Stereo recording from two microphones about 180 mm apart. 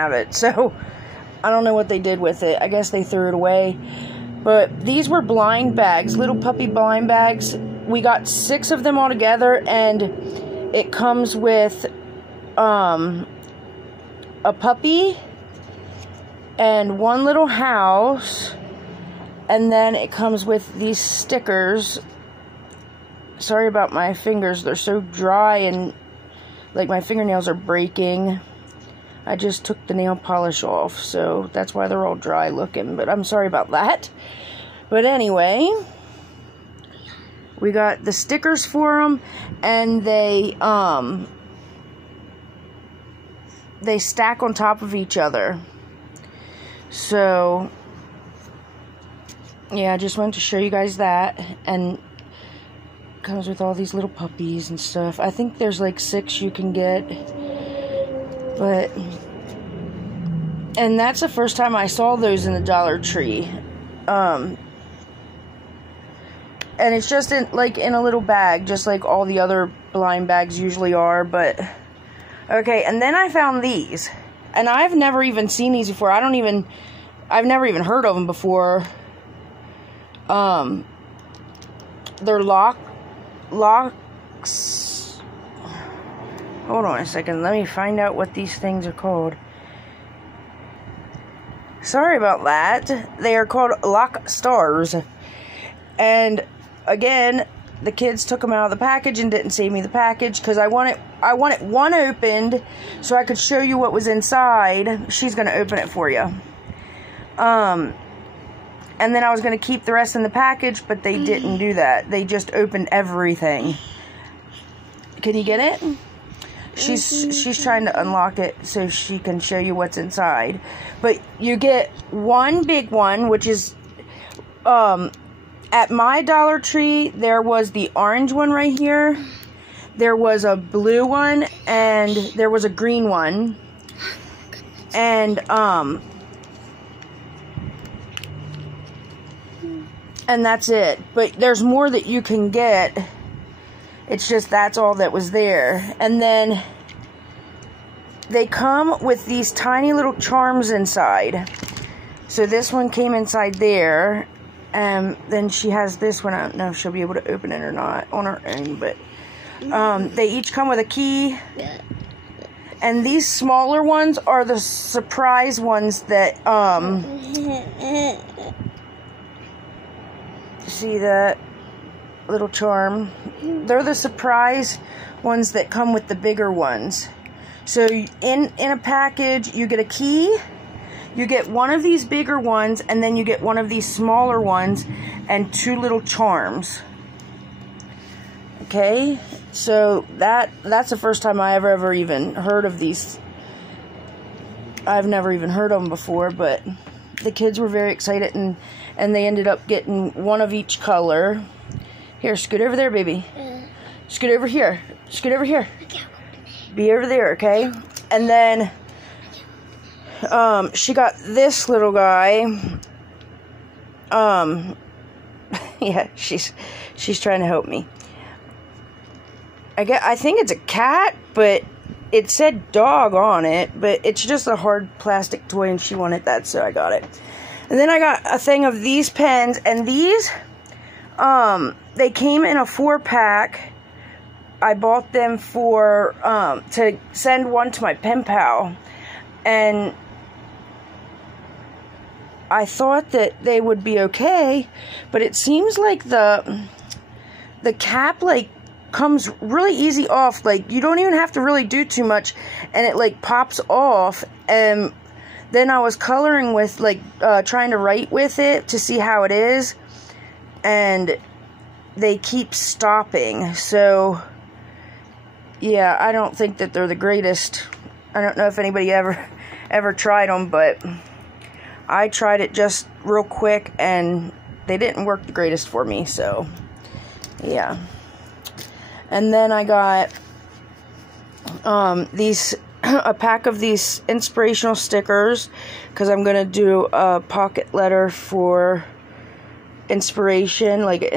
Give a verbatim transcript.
have it. So, I don't know what they did with it. I guess they threw it away. But these were blind bags, little puppy blind bags. We got six of them all together, and it comes with um, a puppy and one little house, and then it comes with these stickers. Sorry about my fingers, they're so dry and like my fingernails are breaking. I just took the nail polish off, so that's why they're all dry looking, but I'm sorry about that. But anyway, we got the stickers for them, and they um they stack on top of each other. So yeah, I just wanted to show you guys that. And it comes with all these little puppies and stuff. I think there's like six you can get. But, and that's the first time I saw those in the Dollar Tree. Um, and it's just in, like in a little bag, just like all the other blind bags usually are. But, okay, and then I found these. And I've never even seen these before. I don't even, I've never even heard of them before. Um, they're lock, locks. Hold on a second. Let me find out what these things are called. Sorry about that. They are called Lock Stars. And again, the kids took them out of the package and didn't save me the package because I want it. I want it one opened so I could show you what was inside. She's gonna open it for you. Um, and then I was gonna keep the rest in the package, but they didn't do that. They just opened everything. Can you get it? She's she's trying to unlock it so she can show you what's inside. But you get one big one, which is um at my Dollar Tree there was the orange one right here. There was a blue one and there was a green one. And um and that's it. But there's more that you can get. It's just that's all that was there. And then they come with these tiny little charms inside. So this one came inside there. And then she has this one. I don't know if she'll be able to open it or not on her own. But um, they each come with a key. And these smaller ones are the surprise ones that... Um, see that little charm? They're the surprise ones that come with the bigger ones. So in in a package you get a key, you get one of these bigger ones, and then you get one of these smaller ones and two little charms. Okay, so that that's the first time I ever ever even heard of these. I've never even heard of them before, but the kids were very excited, and and they ended up getting one of each color. Here, scoot over there, baby. Uh, scoot over here. Scoot over here. Be over there, okay? And then um, she got this little guy. Um, yeah, she's she's trying to help me. I get. I think it's a cat, but it said dog on it. But it's just a hard plastic toy, and she wanted that, so I got it. And then I got a thing of these pens, and these. Um, they came in a four pack. I bought them for, um, to send one to my pen pal. And I thought that they would be okay, but it seems like the, the cap, like, comes really easy off. Like, you don't even have to really do too much, and it, like, pops off. And then I was coloring with, like, uh, trying to write with it to see how it is. And they keep stopping. So, yeah, I don't think that they're the greatest. I don't know if anybody ever ever tried them, but I tried it just real quick, and they didn't work the greatest for me. So, yeah. And then I got um, these a pack of these inspirational stickers, because I'm going to do a pocket letter for inspiration, like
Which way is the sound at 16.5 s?
25° right (ahead or behind).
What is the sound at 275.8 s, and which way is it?
Speech, 10° left (ahead or behind).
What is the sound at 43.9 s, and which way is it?
Speech, 20° right (ahead or behind).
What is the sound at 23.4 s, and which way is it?
Speech, 20° right (ahead or behind).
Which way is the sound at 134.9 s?
10° right (ahead or behind).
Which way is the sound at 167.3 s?
60° right (ahead or behind).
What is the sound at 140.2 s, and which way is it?
A woman's voice, 20° right (ahead or behind).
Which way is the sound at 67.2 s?
20° right (ahead or behind).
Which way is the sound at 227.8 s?
Centre (ahead or behind).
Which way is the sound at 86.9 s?
5° right (ahead or behind).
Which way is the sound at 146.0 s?
30° right (ahead or behind).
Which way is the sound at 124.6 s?
20° right (ahead or behind).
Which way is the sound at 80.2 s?
35° right (ahead or behind).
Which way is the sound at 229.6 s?
20° right (ahead or behind).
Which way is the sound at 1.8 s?
35° right (ahead or behind).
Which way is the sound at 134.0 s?
85° right.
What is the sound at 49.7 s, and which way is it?
A woman's voice, 30° right (ahead or behind).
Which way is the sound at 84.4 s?
25° right (ahead or behind).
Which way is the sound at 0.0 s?
20° right (ahead or behind).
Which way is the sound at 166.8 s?
30° right (ahead or behind).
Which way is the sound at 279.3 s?
15° left (ahead or behind).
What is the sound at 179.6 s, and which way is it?
Speech, 20° right (ahead or behind).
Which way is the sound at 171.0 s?
15° right (ahead or behind).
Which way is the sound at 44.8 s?
20° right (ahead or behind).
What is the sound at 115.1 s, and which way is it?
Speech, 35° right (ahead or behind).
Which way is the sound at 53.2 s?
30° right (ahead or behind).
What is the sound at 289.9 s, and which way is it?
Speech, centre (ahead or behind).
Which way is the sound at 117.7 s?
20° right (ahead or behind).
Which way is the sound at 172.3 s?
5° right (ahead or behind).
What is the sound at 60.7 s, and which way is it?
A woman's voice, 30° right (ahead or behind).